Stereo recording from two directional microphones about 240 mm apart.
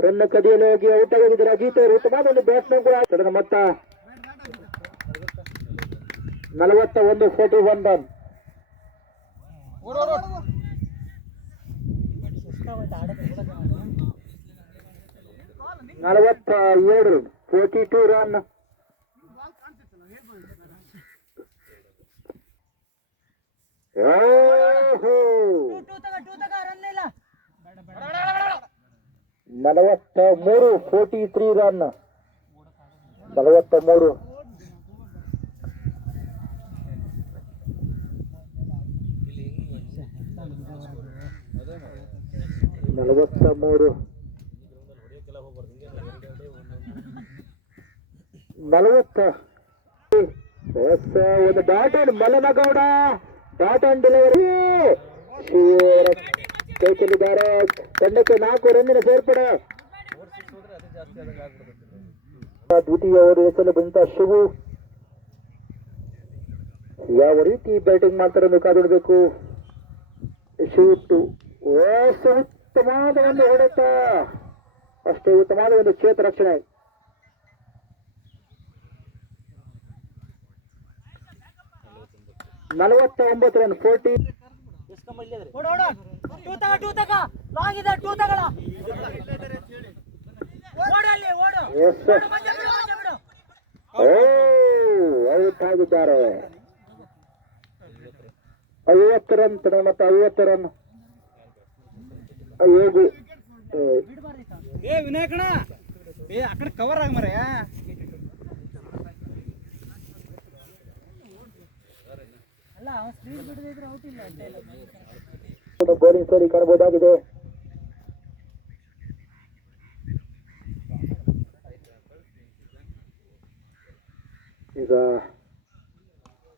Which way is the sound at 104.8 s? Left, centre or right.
Right.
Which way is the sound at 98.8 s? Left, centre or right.
Right.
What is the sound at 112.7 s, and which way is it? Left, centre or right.
Speech, right.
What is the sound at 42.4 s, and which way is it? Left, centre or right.
Speech, right.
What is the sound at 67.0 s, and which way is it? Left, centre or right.
Speech, right.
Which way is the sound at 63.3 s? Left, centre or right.
Centre.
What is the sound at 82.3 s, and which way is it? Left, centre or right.
Speech, right.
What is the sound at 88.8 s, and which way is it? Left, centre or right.
Speech, right.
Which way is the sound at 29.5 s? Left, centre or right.
Right.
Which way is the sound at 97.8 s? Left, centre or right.
Right.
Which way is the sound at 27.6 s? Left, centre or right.
Right.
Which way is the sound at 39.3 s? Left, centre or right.
Right.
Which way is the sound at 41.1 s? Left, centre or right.
Right.